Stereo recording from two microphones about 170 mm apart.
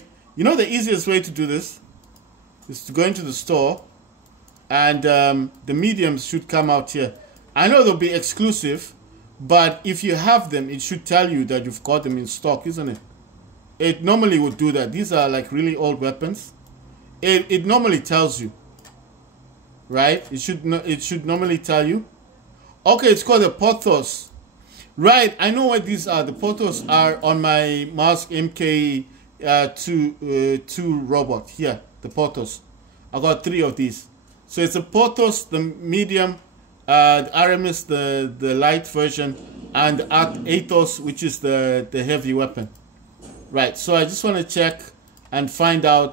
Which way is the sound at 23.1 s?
65° right (ahead or behind).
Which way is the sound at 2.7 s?
65° right (ahead or behind).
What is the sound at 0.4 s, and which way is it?
Speech, 65° right (ahead or behind).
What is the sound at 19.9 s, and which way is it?
Speech, 65° right (ahead or behind).